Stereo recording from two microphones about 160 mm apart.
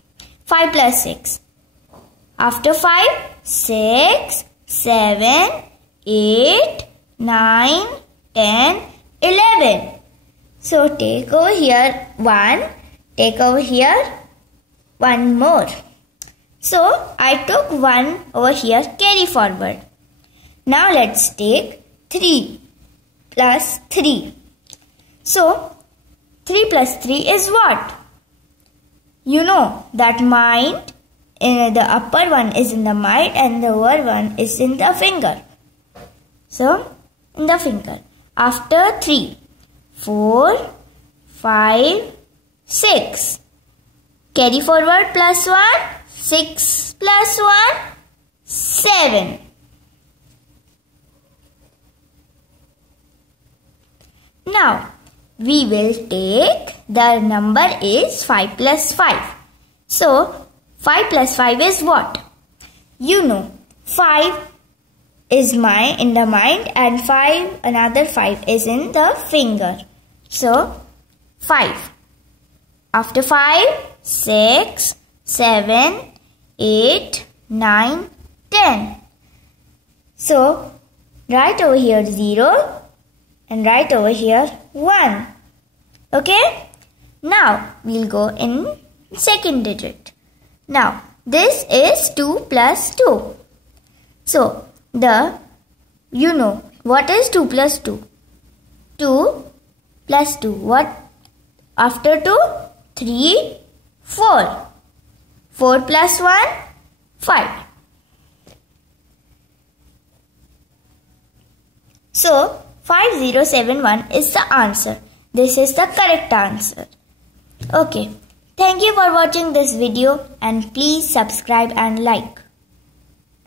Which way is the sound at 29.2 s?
35° left (ahead or behind).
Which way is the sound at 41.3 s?
30° left (ahead or behind).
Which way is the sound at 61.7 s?
35° left (ahead or behind).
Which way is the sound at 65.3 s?
50° left (ahead or behind).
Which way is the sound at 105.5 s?
30° left (ahead or behind).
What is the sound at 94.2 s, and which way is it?
A woman's voice, 25° left (ahead or behind).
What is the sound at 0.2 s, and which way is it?
A woman's voice, 40° left (ahead or behind).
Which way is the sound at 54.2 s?
35° left (ahead or behind).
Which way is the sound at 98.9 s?
30° left (ahead or behind).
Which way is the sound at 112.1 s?
45° left (ahead or behind).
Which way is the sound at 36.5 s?
35° left (ahead or behind).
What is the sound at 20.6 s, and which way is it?
A woman's voice, 40° left (ahead or behind).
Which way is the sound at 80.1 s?
50° left (ahead or behind).